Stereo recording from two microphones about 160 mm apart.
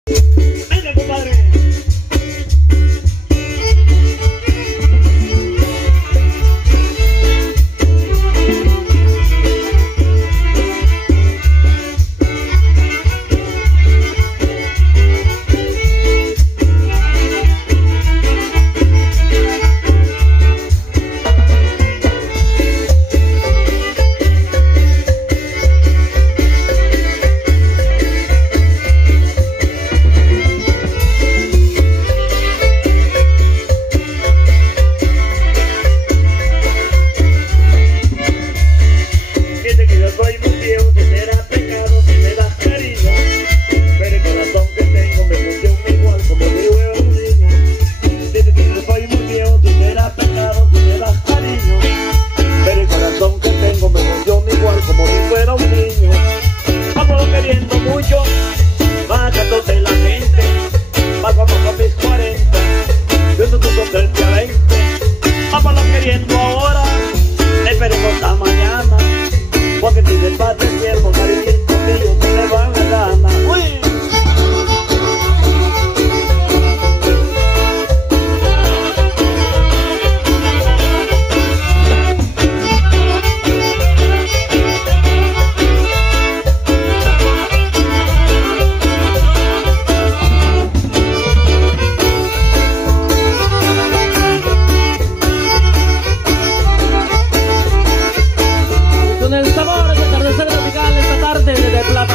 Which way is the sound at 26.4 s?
60° left (ahead or behind).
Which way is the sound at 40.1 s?
65° left (ahead or behind).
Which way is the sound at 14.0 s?
65° left (ahead or behind).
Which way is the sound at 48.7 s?
60° left (ahead or behind).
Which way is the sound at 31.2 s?
60° left (ahead or behind).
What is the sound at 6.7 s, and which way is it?
Music, 65° left (ahead or behind).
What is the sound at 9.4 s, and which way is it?
Music, 65° left (ahead or behind).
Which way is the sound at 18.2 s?
60° left (ahead or behind).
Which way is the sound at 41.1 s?
65° left (ahead or behind).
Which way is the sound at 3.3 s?
60° left (ahead or behind).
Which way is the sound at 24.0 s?
60° left (ahead or behind).